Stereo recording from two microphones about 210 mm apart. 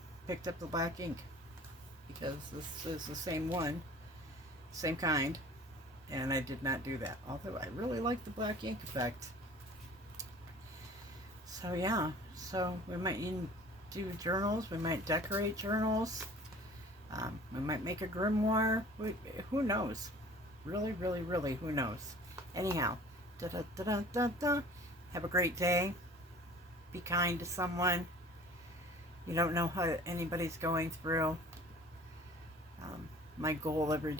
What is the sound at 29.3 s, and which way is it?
Speech, 15° right (ahead or behind).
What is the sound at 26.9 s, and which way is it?
Speech, 15° right (ahead or behind).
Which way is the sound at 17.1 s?
15° right (ahead or behind).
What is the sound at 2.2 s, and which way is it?
Speech, 20° right (ahead or behind).